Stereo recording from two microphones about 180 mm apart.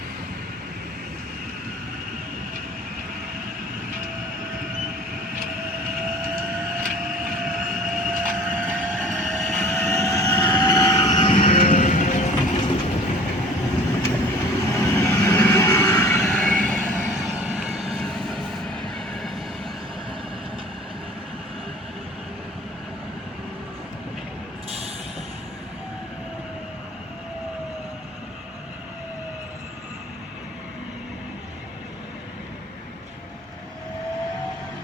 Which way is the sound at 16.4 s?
45° right (ahead or behind).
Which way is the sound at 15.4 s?
15° left (ahead or behind).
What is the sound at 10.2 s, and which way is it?
Vehicle, 20° left (ahead or behind).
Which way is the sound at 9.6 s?
5° left (ahead or behind).